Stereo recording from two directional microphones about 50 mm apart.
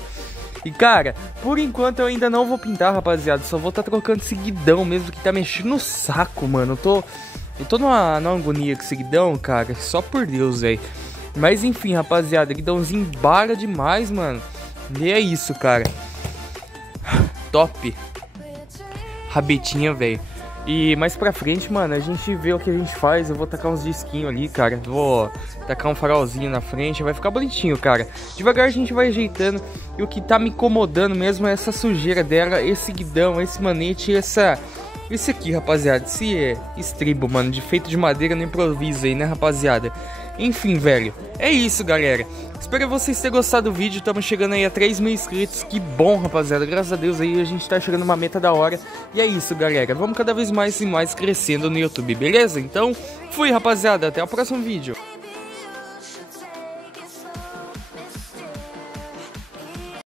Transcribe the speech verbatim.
E cara, por enquanto eu ainda não vou pintar, rapaziada. Só vou estar tá trocando seguidão mesmo, que tá mexendo no saco, mano. Eu tô, eu tô numa, numa agonia com seguidão, cara. Só por Deus, velho. Mas enfim, rapaziada, guidãozinho embaga demais, mano. E é isso, cara. Top. Rabetinha, velho. E mais pra frente, mano, a gente vê o que a gente faz. Eu vou tacar uns disquinhos ali, cara. Vou tacar um farolzinho na frente. Vai ficar bonitinho, cara. Devagar a gente vai ajeitando. E o que tá me incomodando mesmo é essa sujeira dela. Esse guidão, esse manete, essa... Esse aqui, rapaziada. Esse é estribo, mano. De feito de madeira no improviso aí, né, rapaziada? Enfim, velho. É isso, galera. Espero vocês terem gostado do vídeo. Estamos chegando aí a três mil inscritos. Que bom, rapaziada. Graças a Deus aí a gente tá chegando uma meta da hora. E é isso, galera. Vamos cada vez mais e mais crescendo no YouTube, beleza? Então, fui, rapaziada. Até o próximo vídeo.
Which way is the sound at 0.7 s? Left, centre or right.
Left.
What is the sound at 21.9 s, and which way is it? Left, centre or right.
Speech, left.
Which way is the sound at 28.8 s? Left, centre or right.
Left.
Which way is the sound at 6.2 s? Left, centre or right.
Left.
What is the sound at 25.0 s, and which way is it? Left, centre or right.
Speech, centre.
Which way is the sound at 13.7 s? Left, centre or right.
Centre.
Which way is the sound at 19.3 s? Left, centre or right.
Centre.